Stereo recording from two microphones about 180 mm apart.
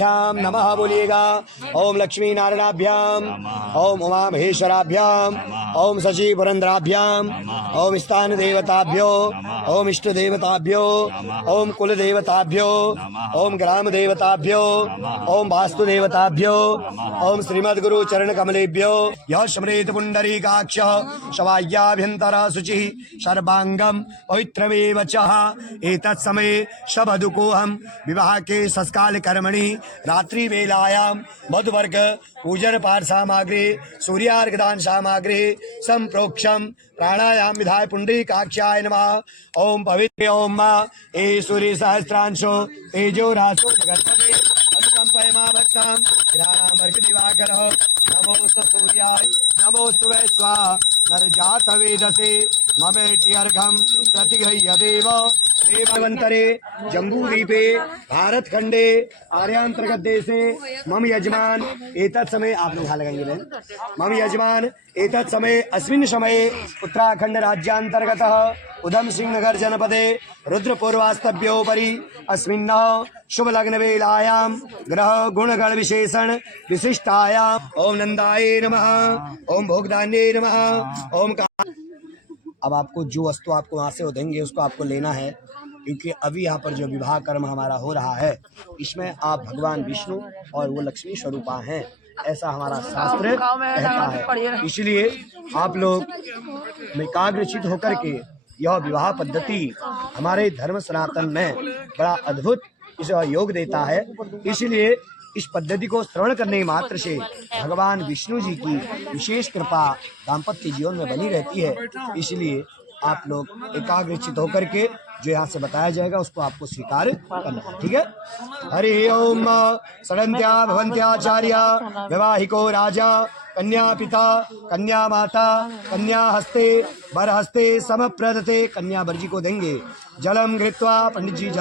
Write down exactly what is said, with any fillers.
नमः बोलिएगा। ओम लक्ष्मी नारायणाभ्याम, ओम उमा महेश्वराभ्याम, ओम शशि पुरंदराभ्याम, ओम स्थान देवताभ्यो, ओम इष्ट देवताभ्यो, ओम कुल देवताभ्यो, ओम ग्राम देवताभ्यो, ओम वास्तु देवताभ्यो, ओम श्रीमद्गुरु चरण कमलेभ्यो। यः स्मरेत पुंडरीकाक्षः शवाय्याभ्यंतर शुचिः सर्वांगम पवित्रमेव च। एतत् समये शबदुकोहम विवाह के संस्कार कर्मणि रात्रि वेलायां मधुवर्ग पूजन पाठ सामग्री सूर्यार्घदान सामग्री संप्रोक्षम प्राणायाम विधाय पुंडरीकाक्षाय नमः। ओम पवित्र ओम मा ए सूर्य सहस्रांशो तेजो रासो गणपते अनुकंपयमा भक्तां ग्रहाणामर्घ दिवाकरः नमोस्तु सूर्याय नमोस्तु वै स्वाहा नरजात वेदसे ममेत्यर्घं प्रतिगृह्य देव देवावंतरे जम्बूद्वीपे भारत खंडे आर्यांतर्गत देशे मम यजमान एतत् समय आप लोग हाथ लगाएंगे बहन मम यजमान एतत् समय अस्मिन् समये उत्तराखंड राज्यांतर्गतः उधम सिंह नगर जनपदे रुद्रपूर्वास्तव्योपरि अस्मिन्नः शुभ लग्न वेलायां ग्रह गुण गण विशेषण विशिष्टायां ओम नंदाय नमः, ओम भोगदान्ये नमः, ओम। अब आपको जो वस्तु आपको वहाँ से देंगे उसको आपको लेना है, क्योंकि अभी यहाँ पर जो विवाह कर्म हमारा हो रहा है इसमें आप भगवान विष्णु और वो लक्ष्मी स्वरूपा हैं, ऐसा हमारा शास्त्र कहता है। इसलिए आप लोग एकाग्रचित होकर के यह विवाह पद्धति हमारे धर्म सनातन में बड़ा अद्भुत इसे योग देता है। इसलिए इस पद्धति को श्रवण करने मात्र से भगवान विष्णु जी की विशेष कृपा दाम्पत्य जीवन में बनी रहती है। इसलिए आप लोग एकाग्रचित होकर के जो यहाँ से बताया जाएगा उसको आपको स्वीकार करना है, ठीक है। हरि ओम। षडन्त्या भवन्त्याचार्या वैवाहिको राजा कन्या पिता कन्या माता कन्या हस्ते वर हस्ते समप्रदते। कन्या वर जी को देंगे जलम घृत्वा पंडित जी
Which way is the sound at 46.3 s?
45° left (ahead or behind).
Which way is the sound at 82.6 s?
40° left (ahead or behind).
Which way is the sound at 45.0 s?
50° left (ahead or behind).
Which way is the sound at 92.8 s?
25° right (ahead or behind).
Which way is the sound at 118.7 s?
40° left (ahead or behind).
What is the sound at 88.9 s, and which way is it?
A man's voice, 20° left (ahead or behind).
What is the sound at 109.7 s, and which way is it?
A man's voice, 25° left (ahead or behind).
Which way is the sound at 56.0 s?
55° left (ahead or behind).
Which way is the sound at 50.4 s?
35° left (ahead or behind).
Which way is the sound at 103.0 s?
5° left (ahead or behind).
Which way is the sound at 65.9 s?
45° left (ahead or behind).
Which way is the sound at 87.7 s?
40° left (ahead or behind).